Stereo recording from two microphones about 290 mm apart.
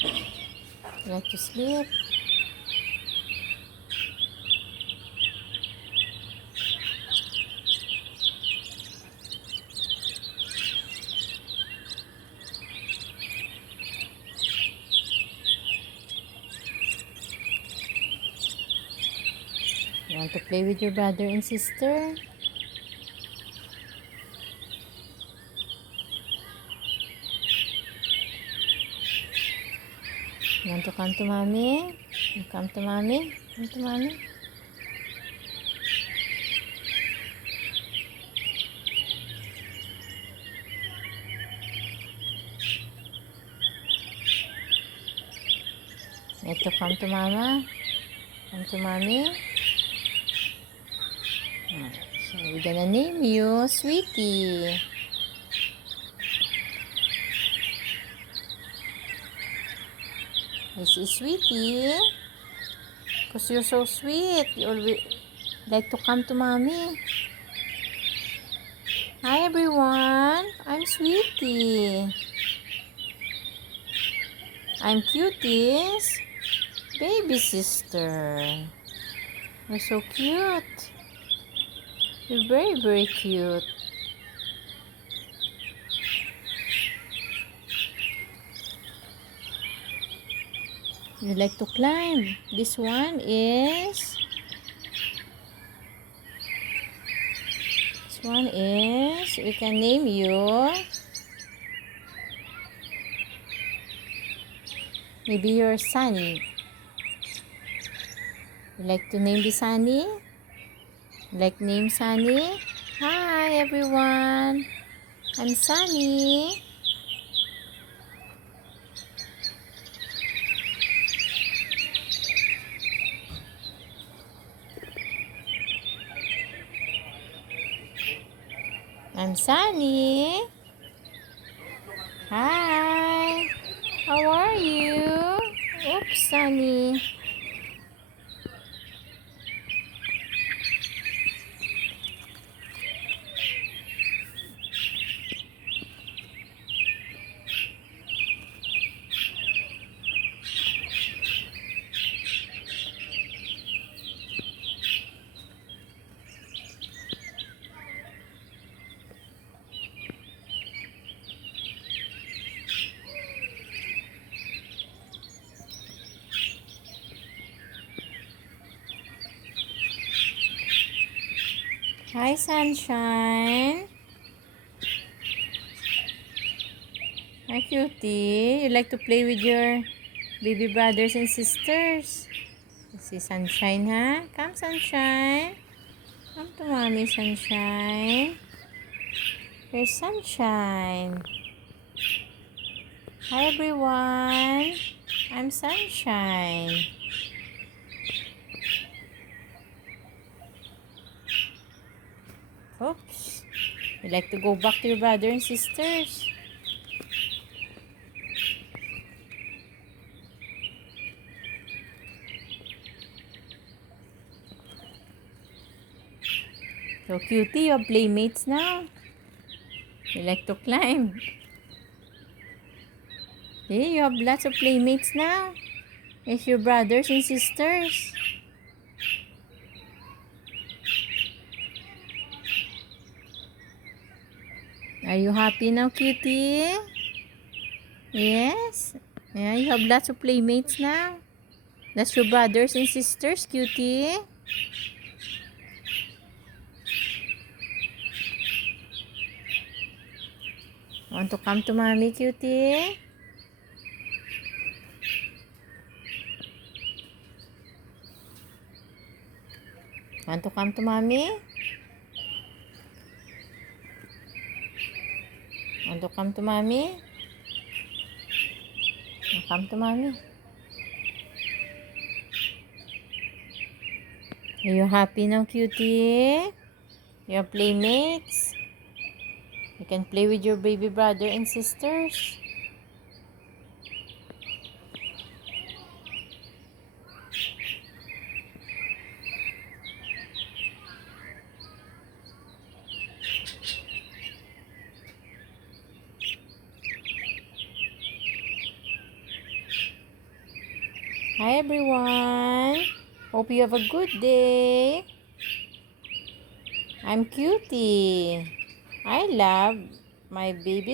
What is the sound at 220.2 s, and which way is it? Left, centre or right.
Speech, centre.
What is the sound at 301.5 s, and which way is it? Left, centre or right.
Speech, right.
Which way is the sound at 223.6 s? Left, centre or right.
Centre.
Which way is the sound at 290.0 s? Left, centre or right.
Centre.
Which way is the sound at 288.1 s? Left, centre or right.
Centre.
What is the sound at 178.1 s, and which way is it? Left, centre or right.
Speech, centre.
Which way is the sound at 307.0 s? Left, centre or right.
Right.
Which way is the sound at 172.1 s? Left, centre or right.
Centre.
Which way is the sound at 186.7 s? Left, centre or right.
Right.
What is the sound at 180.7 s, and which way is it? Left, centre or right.
Speech, right.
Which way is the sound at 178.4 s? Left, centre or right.
Right.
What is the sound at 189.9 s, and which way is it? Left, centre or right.
Speech, centre.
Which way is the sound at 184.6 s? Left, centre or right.
Centre.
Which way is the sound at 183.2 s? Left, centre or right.
Right.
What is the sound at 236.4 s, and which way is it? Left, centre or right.
Chirp, centre.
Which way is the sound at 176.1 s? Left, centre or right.
Right.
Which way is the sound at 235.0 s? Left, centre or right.
Centre.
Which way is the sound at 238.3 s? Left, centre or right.
Centre.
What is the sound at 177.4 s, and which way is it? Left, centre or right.
Speech, right.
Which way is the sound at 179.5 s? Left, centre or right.
Right.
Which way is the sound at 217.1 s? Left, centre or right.
Centre.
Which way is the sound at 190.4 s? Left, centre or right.
Right.